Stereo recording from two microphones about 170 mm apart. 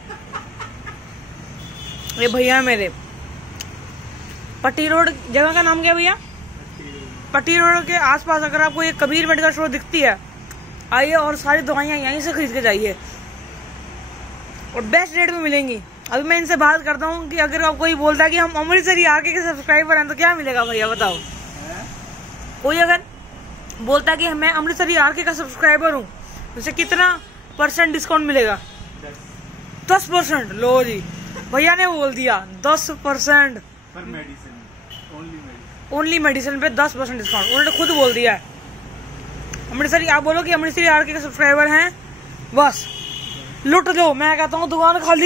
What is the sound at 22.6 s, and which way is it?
A woman's voice, 10° right (ahead or behind).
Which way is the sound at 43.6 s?
15° right (ahead or behind).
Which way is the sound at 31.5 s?
15° right (ahead or behind).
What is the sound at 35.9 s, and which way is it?
A woman's voice, 10° right (ahead or behind).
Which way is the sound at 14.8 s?
20° right (ahead or behind).